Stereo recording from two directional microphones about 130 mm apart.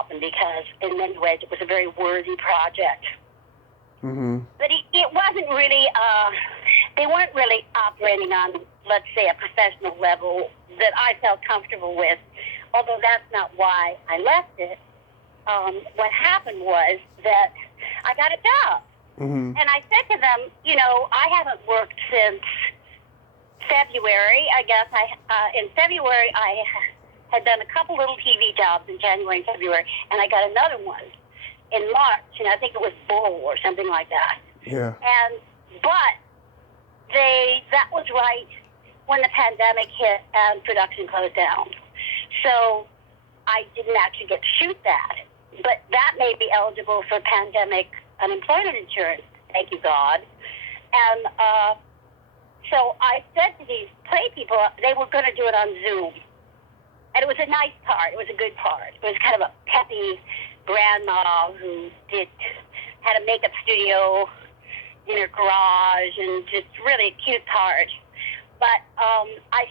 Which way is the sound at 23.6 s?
40° right (ahead or behind).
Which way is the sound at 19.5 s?
40° right (ahead or behind).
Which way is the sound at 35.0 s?
40° right (ahead or behind).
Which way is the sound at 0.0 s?
40° right (ahead or behind).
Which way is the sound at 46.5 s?
40° right (ahead or behind).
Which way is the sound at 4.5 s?
40° right (ahead or behind).